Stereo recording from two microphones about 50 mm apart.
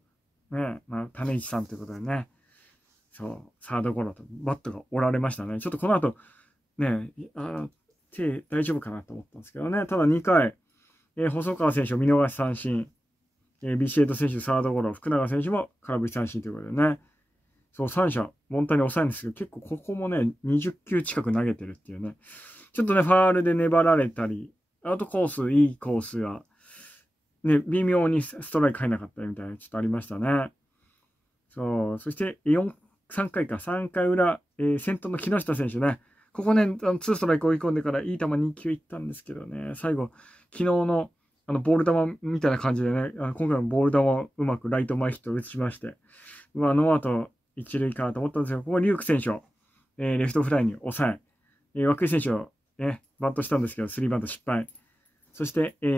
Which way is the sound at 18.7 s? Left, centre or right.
Left.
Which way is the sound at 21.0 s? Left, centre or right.
Left.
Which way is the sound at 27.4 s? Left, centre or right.
Left.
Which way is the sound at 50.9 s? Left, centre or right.
Left.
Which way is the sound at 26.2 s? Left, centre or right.
Centre.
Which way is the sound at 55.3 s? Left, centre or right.
Left.